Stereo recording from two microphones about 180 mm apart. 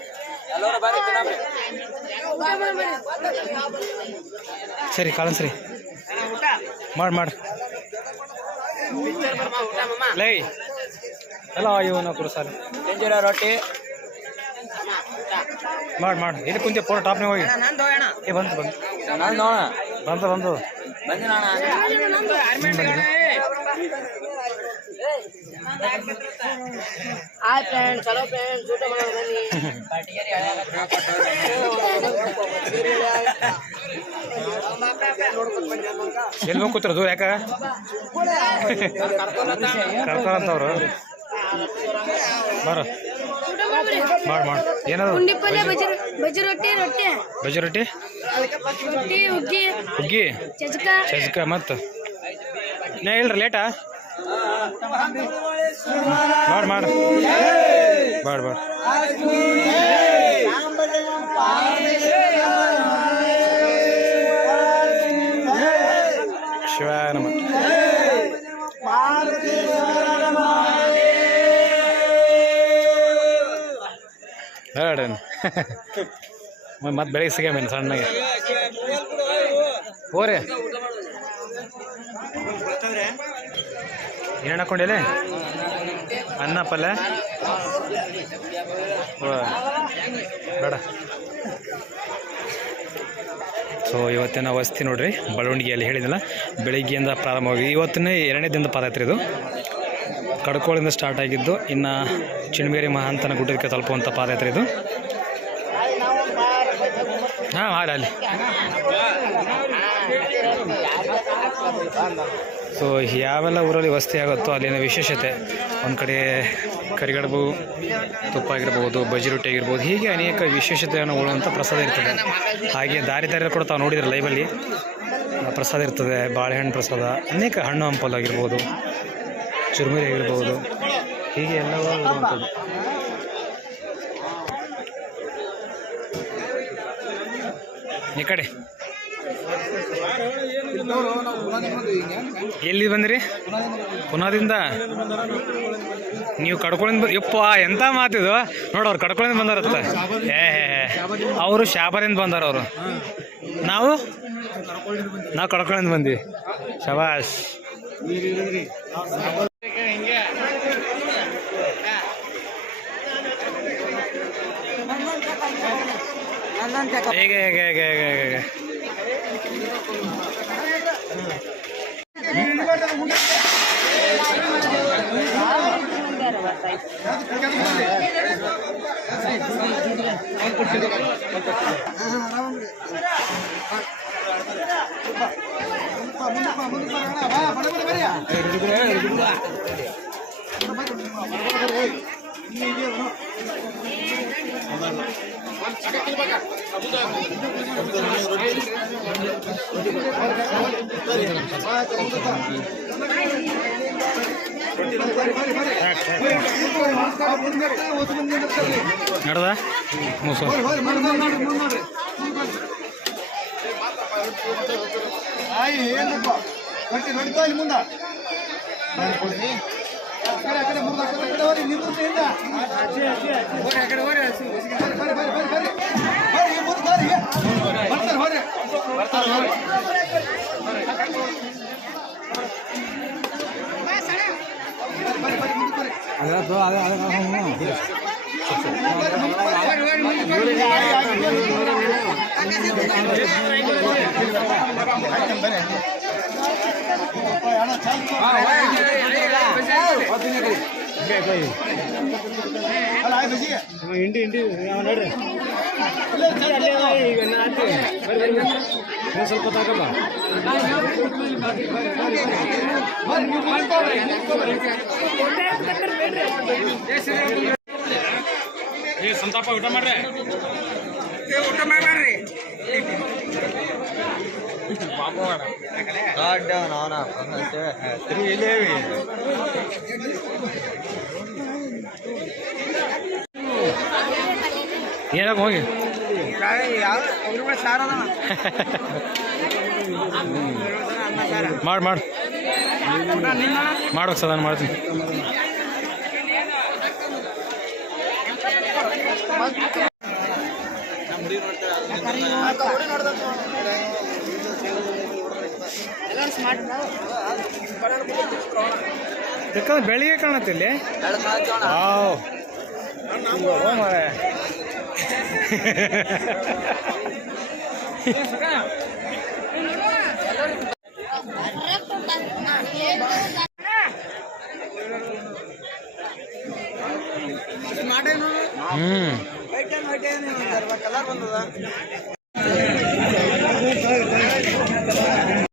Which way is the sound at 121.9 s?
55° left (ahead or behind).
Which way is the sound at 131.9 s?
25° left (ahead or behind).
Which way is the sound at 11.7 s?
10° left (ahead or behind).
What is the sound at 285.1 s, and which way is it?
Speech, centre (ahead or behind).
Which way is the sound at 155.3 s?
5° left (ahead or behind).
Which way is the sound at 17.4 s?
55° left (ahead or behind).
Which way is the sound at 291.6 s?
10° left (ahead or behind).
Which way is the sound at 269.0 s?
25° left (ahead or behind).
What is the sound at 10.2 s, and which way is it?
Speech, 10° left (ahead or behind).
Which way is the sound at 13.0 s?
25° right (ahead or behind).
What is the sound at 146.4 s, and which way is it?
A man's voice, 5° left (ahead or behind).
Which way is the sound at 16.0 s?
10° left (ahead or behind).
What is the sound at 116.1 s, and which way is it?
Speech, 5° left (ahead or behind).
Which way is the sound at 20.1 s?
10° left (ahead or behind).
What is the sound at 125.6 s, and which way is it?
A man's voice, 10° right (ahead or behind).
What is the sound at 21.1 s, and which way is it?
Speech, 25° right (ahead or behind).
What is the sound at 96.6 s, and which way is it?
A man's voice, 5° right (ahead or behind).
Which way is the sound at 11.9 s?
15° right (ahead or behind).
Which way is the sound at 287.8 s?
15° left (ahead or behind).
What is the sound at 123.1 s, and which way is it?
A man's voice, 5° right (ahead or behind).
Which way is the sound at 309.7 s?
15° right (ahead or behind).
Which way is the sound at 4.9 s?
30° left (ahead or behind).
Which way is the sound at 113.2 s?
20° right (ahead or behind).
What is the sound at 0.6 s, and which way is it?
Speech, 20° left (ahead or behind).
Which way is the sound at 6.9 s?
30° left (ahead or behind).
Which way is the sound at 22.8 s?
85° left.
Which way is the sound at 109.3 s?
40° right (ahead or behind).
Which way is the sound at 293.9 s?
10° left (ahead or behind).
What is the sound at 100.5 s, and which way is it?
A man's voice, 5° right (ahead or behind).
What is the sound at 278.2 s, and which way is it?
A man's voice, 40° left (ahead or behind).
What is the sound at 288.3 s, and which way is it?
Speech, 5° left (ahead or behind).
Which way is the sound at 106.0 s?
30° right (ahead or behind).